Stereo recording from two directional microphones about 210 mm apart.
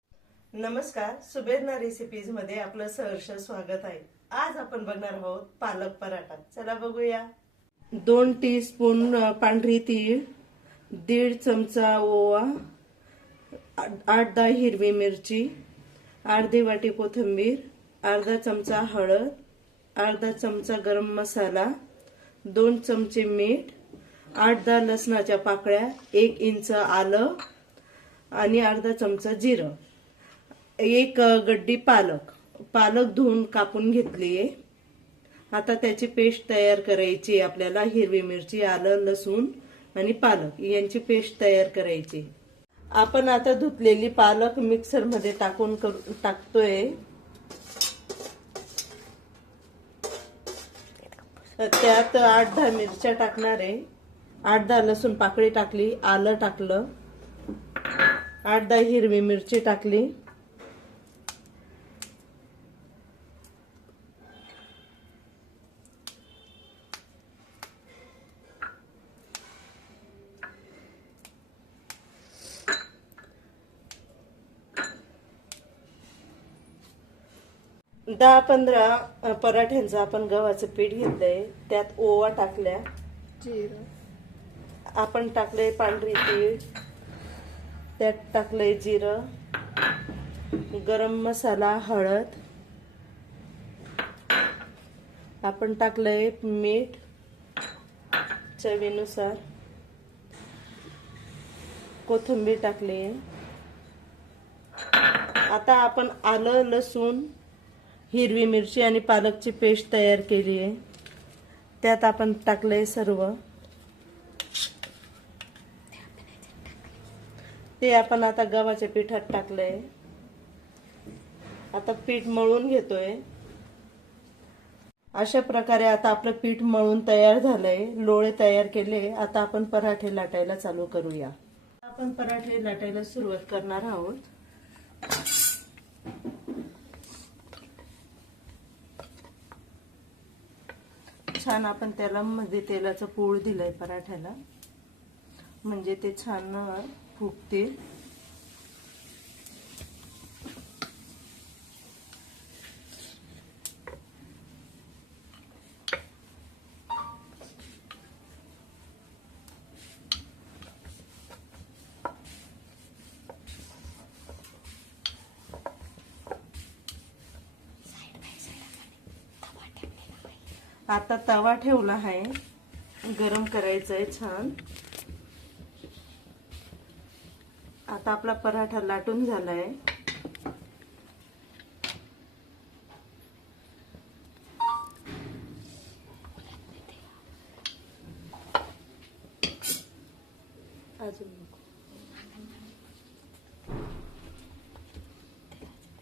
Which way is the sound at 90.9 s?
25° right (ahead or behind).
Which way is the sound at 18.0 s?
45° right (ahead or behind).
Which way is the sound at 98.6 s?
30° right (ahead or behind).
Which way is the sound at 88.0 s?
25° right (ahead or behind).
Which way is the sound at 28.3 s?
45° right (ahead or behind).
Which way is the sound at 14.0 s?
40° right (ahead or behind).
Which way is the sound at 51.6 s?
30° right (ahead or behind).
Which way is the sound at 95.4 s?
20° right (ahead or behind).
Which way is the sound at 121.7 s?
35° right (ahead or behind).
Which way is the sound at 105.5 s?
35° right (ahead or behind).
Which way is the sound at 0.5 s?
Centre (ahead or behind).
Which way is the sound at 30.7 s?
45° right (ahead or behind).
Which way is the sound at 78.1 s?
35° right (ahead or behind).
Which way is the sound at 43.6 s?
30° right (ahead or behind).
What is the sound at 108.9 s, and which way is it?
Speech, 25° right (ahead or behind).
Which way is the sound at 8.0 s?
45° right (ahead or behind).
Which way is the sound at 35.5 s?
45° right (ahead or behind).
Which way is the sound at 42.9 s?
30° right (ahead or behind).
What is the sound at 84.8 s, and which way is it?
A woman's voice, 30° right (ahead or behind).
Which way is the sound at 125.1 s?
20° right (ahead or behind).